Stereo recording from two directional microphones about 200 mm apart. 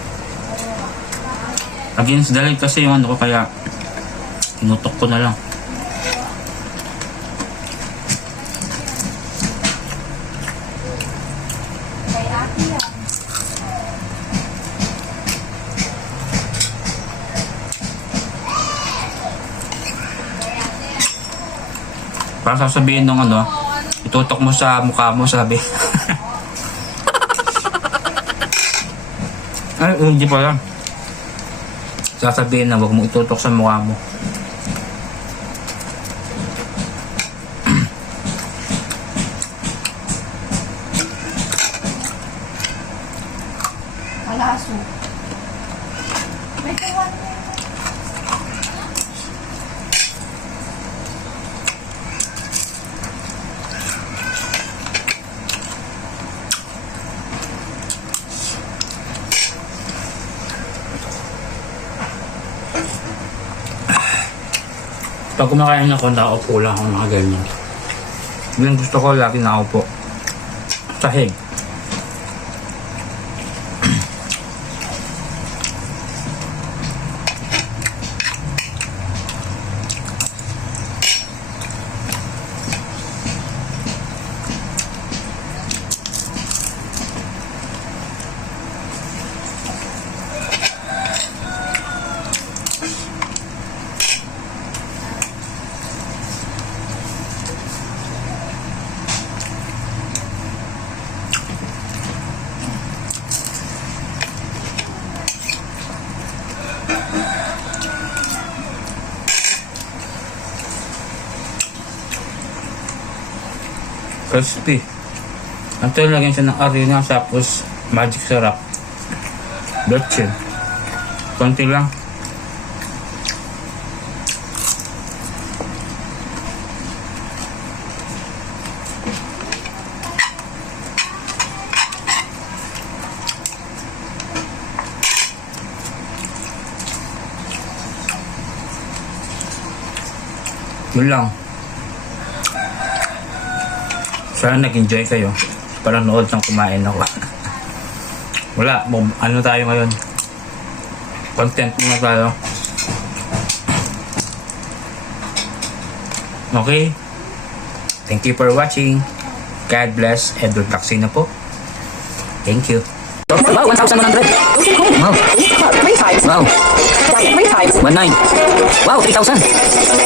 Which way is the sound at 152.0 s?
15° right (ahead or behind).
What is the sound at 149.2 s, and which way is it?
Speech, 15° right (ahead or behind).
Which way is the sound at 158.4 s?
10° right (ahead or behind).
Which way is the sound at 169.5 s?
45° right (ahead or behind).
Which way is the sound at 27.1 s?
Centre (ahead or behind).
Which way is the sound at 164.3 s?
40° right (ahead or behind).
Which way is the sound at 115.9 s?
15° right (ahead or behind).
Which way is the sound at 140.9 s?
15° right (ahead or behind).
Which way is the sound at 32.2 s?
20° right (ahead or behind).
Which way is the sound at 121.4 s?
10° right (ahead or behind).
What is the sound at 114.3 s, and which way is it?
A man's voice, 15° right (ahead or behind).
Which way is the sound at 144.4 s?
15° right (ahead or behind).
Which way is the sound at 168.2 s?
40° right (ahead or behind).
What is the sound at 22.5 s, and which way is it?
Speech, 20° right (ahead or behind).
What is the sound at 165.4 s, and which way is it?
Speech, 40° right (ahead or behind).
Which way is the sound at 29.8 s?
15° right (ahead or behind).